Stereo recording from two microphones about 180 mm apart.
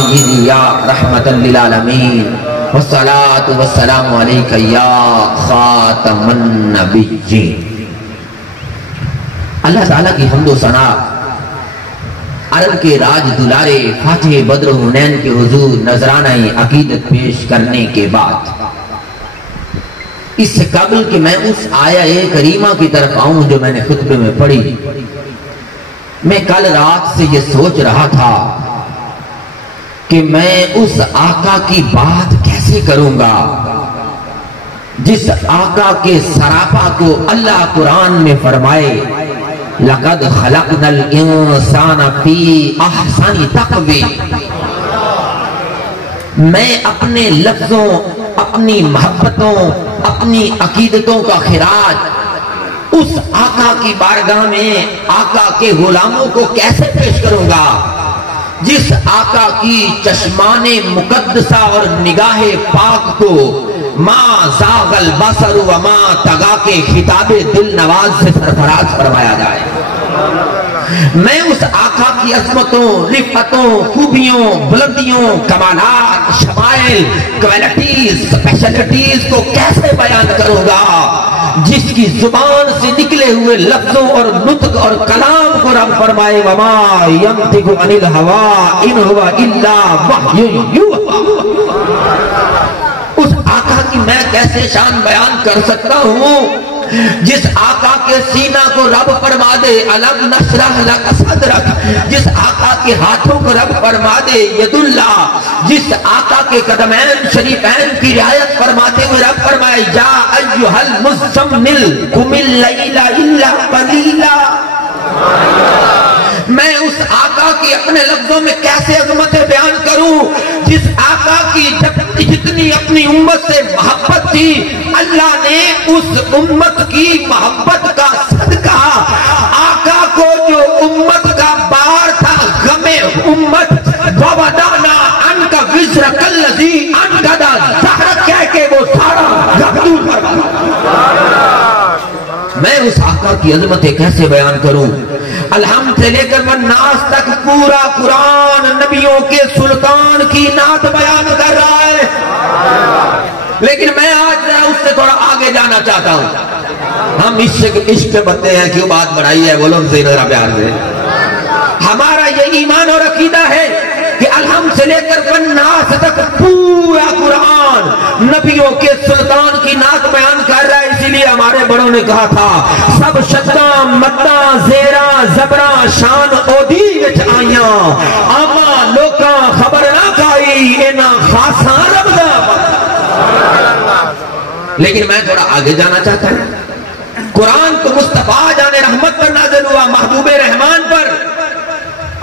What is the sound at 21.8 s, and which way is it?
A man's voice, 45° right (ahead or behind).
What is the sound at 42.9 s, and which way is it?
A man's voice, 45° right (ahead or behind).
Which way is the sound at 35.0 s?
45° right (ahead or behind).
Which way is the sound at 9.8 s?
45° right (ahead or behind).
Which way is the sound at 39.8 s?
45° right (ahead or behind).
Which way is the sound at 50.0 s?
45° right (ahead or behind).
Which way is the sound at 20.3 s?
45° right (ahead or behind).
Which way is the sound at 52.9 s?
45° right (ahead or behind).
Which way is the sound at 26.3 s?
45° right (ahead or behind).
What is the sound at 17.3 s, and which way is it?
A man's voice, 45° right (ahead or behind).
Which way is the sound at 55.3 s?
45° right (ahead or behind).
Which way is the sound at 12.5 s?
45° right (ahead or behind).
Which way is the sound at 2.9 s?
45° right (ahead or behind).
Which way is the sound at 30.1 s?
45° right (ahead or behind).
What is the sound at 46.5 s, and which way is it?
A man's voice, 45° right (ahead or behind).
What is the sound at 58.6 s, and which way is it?
A man's voice, 45° right (ahead or behind).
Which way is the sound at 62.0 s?
45° right (ahead or behind).